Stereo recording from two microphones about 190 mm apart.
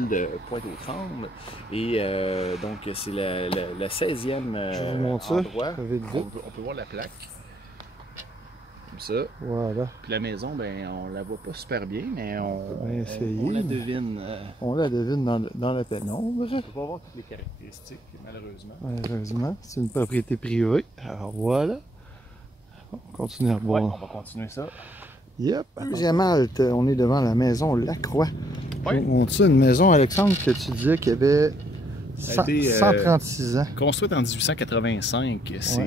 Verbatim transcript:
de Pointe-aux-Trembles. Et euh, donc, c'est le, le, le seizième euh, endroit. On peut, on peut voir la plaque. Comme ça. Voilà. Puis la maison, ben, on la voit pas super bien, mais on, on, on, essayer, on la devine. Euh, on la devine dans, le, dans la pénombre. On ne peut pas voir toutes les caractéristiques, malheureusement. Malheureusement, c'est une propriété privée. Alors voilà. On continue à voir. Ouais, on va continuer ça. Yep. Deuxième halte, on est devant la maison Lacroix. Oui. On dit ça, une maison, Alexandre, que tu disais qu'il y avait cent, été, euh, cent trente-six ans. Construite en dix-huit cent quatre-vingt-cinq. C'est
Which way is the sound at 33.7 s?
70° left (ahead or behind).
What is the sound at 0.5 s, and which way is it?
Speech, 30° left (ahead or behind).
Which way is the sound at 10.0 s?
60° right (ahead or behind).